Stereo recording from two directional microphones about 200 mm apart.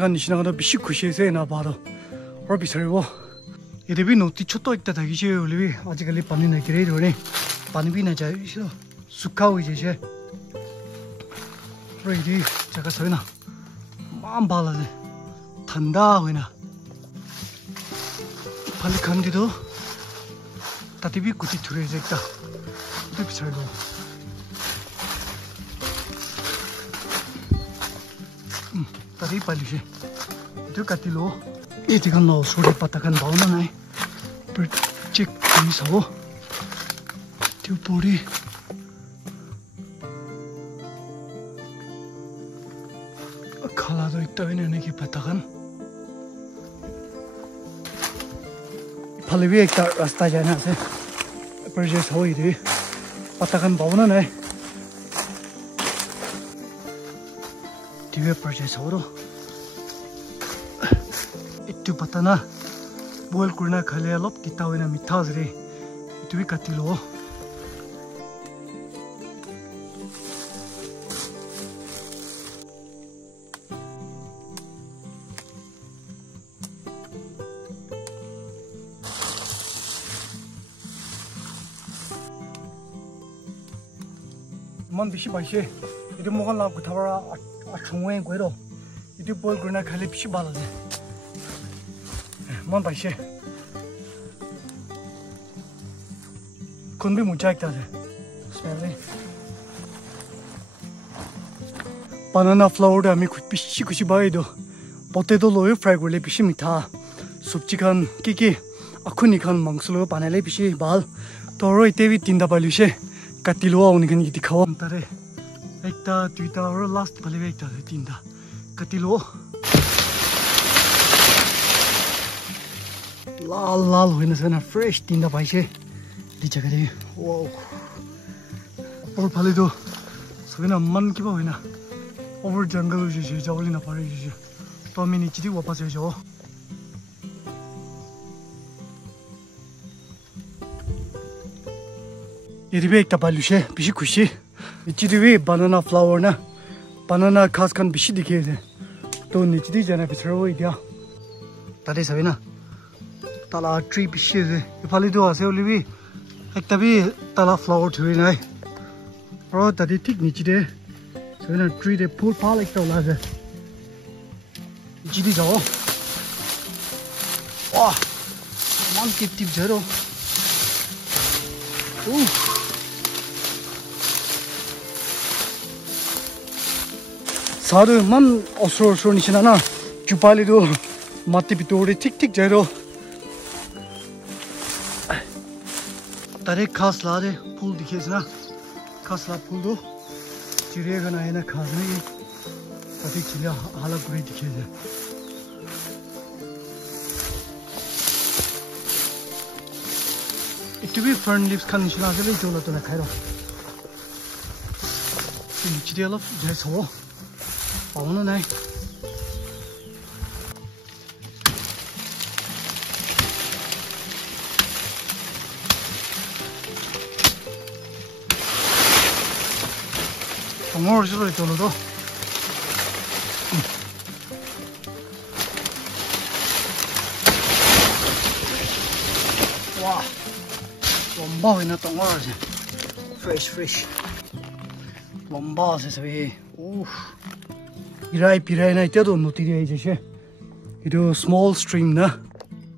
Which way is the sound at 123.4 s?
10° left (ahead or behind).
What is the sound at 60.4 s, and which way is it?
Music, 10° left (ahead or behind).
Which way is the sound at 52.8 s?
5° right (ahead or behind).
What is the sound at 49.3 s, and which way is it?
Speech, 5° right (ahead or behind).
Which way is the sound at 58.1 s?
15° left (ahead or behind).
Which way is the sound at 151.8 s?
5° left (ahead or behind).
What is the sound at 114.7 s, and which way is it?
Speech, 10° left (ahead or behind).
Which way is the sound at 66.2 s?
Centre (ahead or behind).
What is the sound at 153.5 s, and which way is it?
Speech, 10° left (ahead or behind).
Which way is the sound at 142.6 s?
Centre (ahead or behind).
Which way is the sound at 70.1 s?
5° right (ahead or behind).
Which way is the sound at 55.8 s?
5° right (ahead or behind).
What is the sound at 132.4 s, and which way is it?
Speech, 10° left (ahead or behind).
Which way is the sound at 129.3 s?
5° left (ahead or behind).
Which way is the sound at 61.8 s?
Centre (ahead or behind).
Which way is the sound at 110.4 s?
5° right (ahead or behind).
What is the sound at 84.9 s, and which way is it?
Speech, 10° right (ahead or behind).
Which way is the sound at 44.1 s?
5° left (ahead or behind).